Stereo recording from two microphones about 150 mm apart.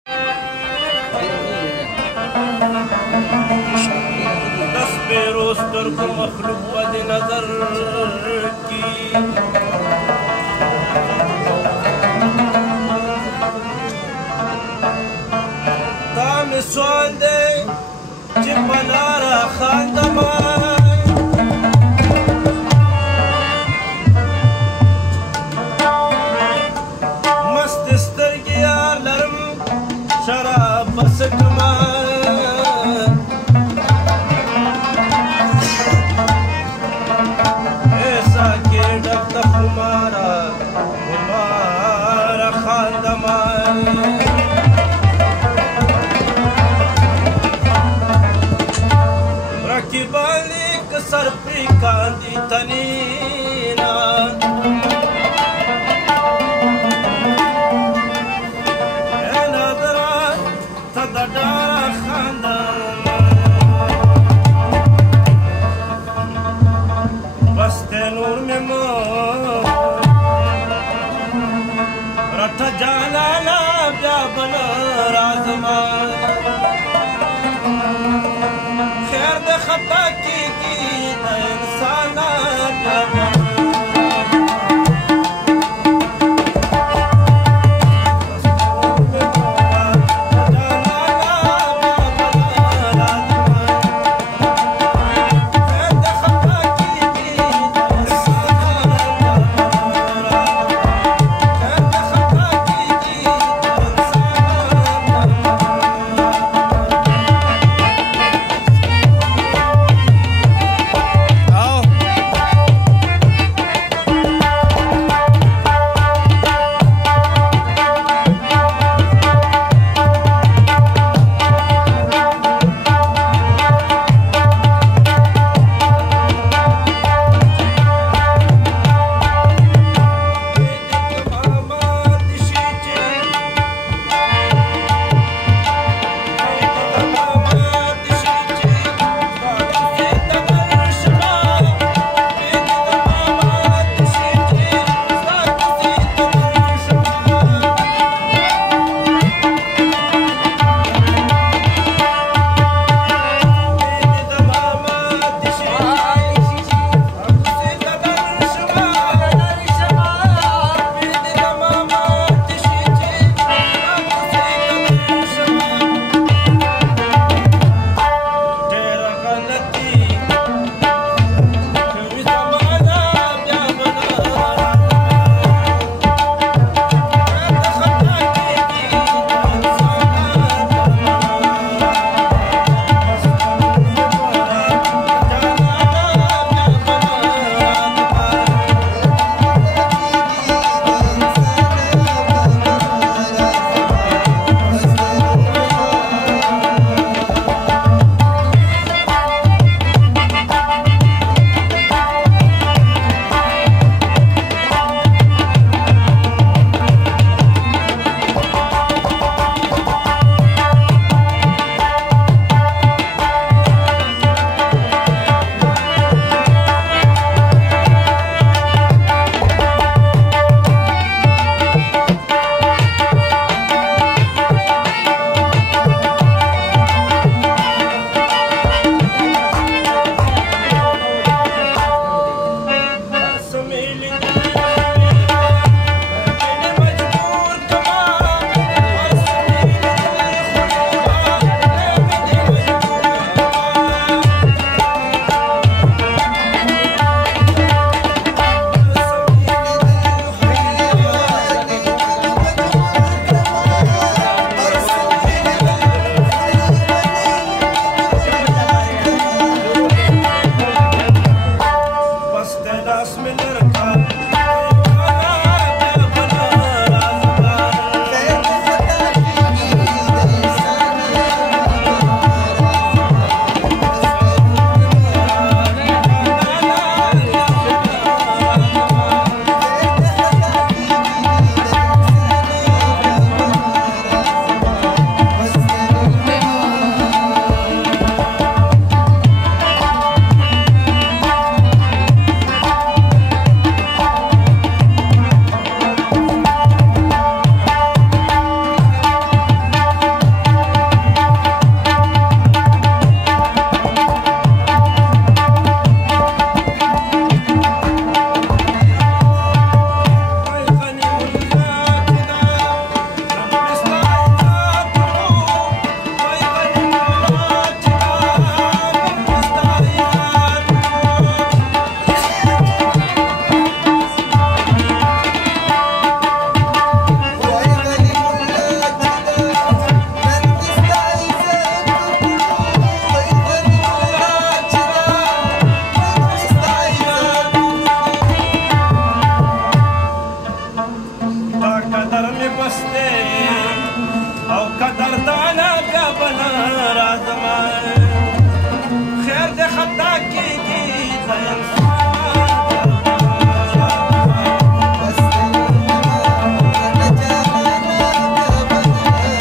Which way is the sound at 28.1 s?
20° right (ahead or behind).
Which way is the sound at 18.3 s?
90° right.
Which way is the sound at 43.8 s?
90° right.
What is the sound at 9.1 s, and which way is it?
Music, 80° right.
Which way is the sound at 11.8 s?
90° right.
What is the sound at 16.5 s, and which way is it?
Male singing, 25° right (ahead or behind).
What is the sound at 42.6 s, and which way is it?
Music, 20° right (ahead or behind).